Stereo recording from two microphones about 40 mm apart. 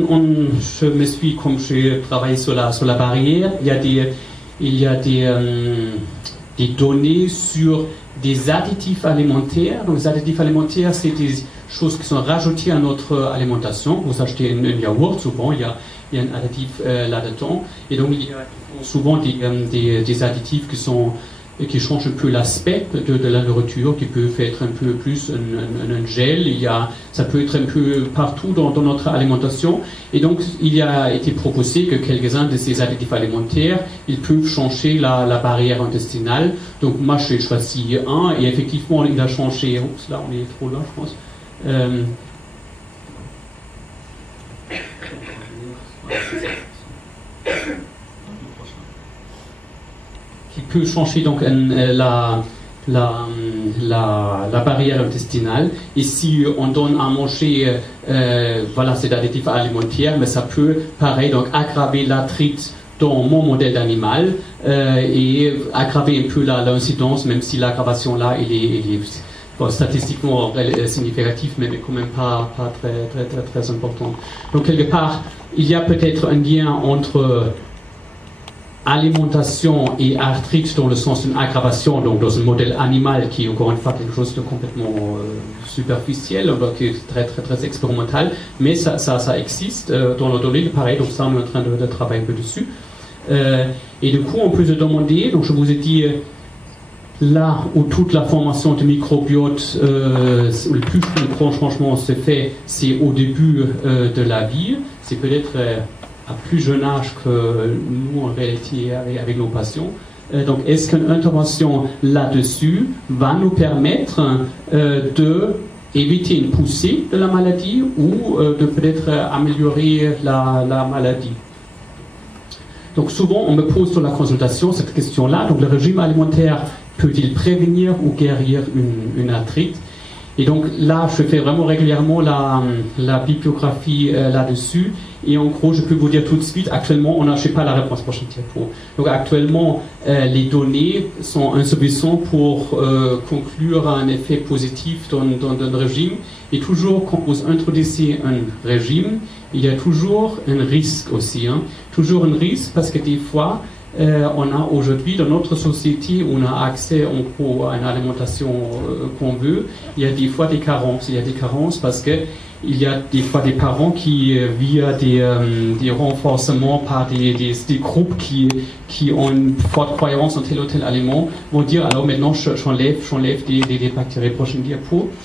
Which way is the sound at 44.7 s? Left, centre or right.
Centre.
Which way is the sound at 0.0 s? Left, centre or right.
Centre.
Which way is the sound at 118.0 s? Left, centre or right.
Left.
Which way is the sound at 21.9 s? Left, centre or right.
Centre.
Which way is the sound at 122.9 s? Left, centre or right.
Centre.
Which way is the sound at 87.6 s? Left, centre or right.
Left.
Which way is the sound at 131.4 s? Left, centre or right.
Centre.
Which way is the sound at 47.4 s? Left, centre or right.
Left.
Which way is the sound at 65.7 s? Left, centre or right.
Left.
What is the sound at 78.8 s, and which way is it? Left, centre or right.
A man's voice, centre.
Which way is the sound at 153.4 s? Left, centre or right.
Centre.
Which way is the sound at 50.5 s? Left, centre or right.
Left.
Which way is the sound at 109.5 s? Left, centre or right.
Left.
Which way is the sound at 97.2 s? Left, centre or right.
Centre.